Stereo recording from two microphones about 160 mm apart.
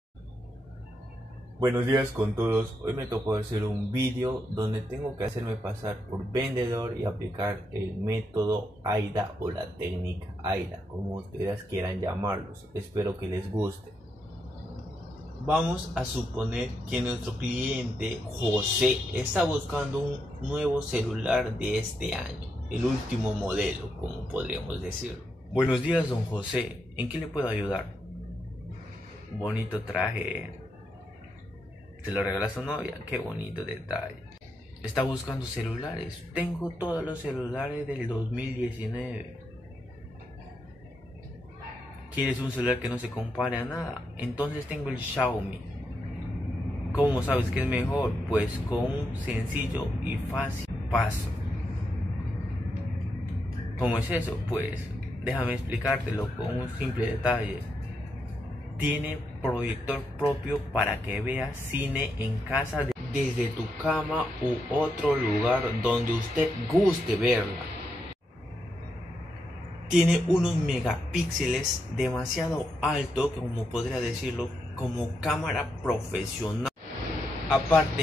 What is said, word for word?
Buenos días con todos. Hoy me tocó hacer un vídeo donde tengo que hacerme pasar por vendedor y aplicar el método AIDA o la técnica AIDA, como ustedes quieran llamarlos. Espero que les guste. Vamos a suponer que nuestro cliente José está buscando un nuevo celular de este año, el último modelo, como podríamos decirlo. Buenos días, don José. ¿En qué le puedo ayudar? Bonito traje. ¿Se lo regaló a su novia? Qué bonito detalle. Está buscando celulares. Tengo todos los celulares del dos mil diecinueve. ¿Quieres un celular que no se compare a nada? Entonces tengo el Xiaomi. ¿Cómo sabes que es mejor? Pues con un sencillo y fácil paso. ¿Cómo es eso? Pues déjame explicártelo con un simple detalle. Tiene proyector propio para que veas cine en casa desde tu cama u otro lugar donde usted guste verla. Tiene unos megapíxeles demasiado alto, como podría decirlo, como cámara profesional. Aparte,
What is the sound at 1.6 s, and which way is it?
Speech, 20° right (ahead or behind).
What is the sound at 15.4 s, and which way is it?
Speech, 5° right (ahead or behind).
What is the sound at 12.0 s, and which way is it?
Speech, 20° right (ahead or behind).